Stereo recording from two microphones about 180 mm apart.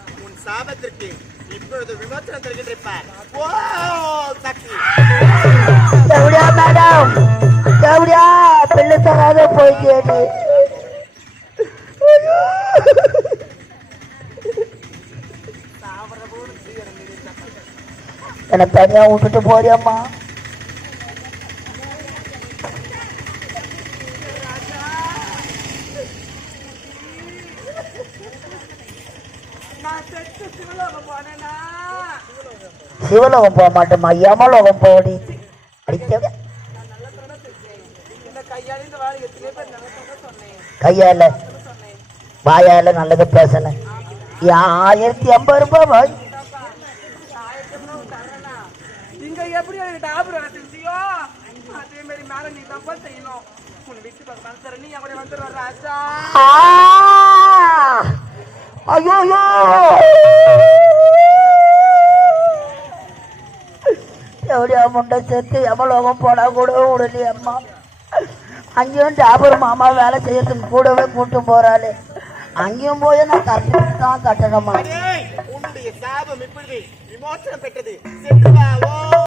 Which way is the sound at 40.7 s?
Centre (ahead or behind).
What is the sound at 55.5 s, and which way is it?
Speech, 5° left (ahead or behind).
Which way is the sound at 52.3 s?
5° left (ahead or behind).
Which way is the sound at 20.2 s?
65° right (ahead or behind).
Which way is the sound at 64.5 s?
Centre (ahead or behind).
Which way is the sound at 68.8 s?
Centre (ahead or behind).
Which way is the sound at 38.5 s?
10° left (ahead or behind).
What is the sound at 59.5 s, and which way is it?
Theremin, centre (ahead or behind).